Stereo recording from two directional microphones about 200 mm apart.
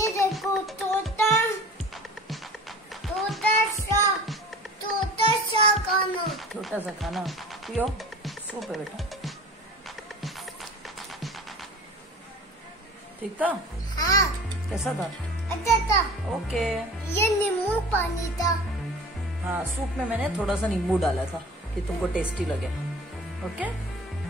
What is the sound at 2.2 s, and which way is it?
Music, centre (ahead or behind).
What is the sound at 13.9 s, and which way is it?
Music, 20° left (ahead or behind).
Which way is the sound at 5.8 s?
Centre (ahead or behind).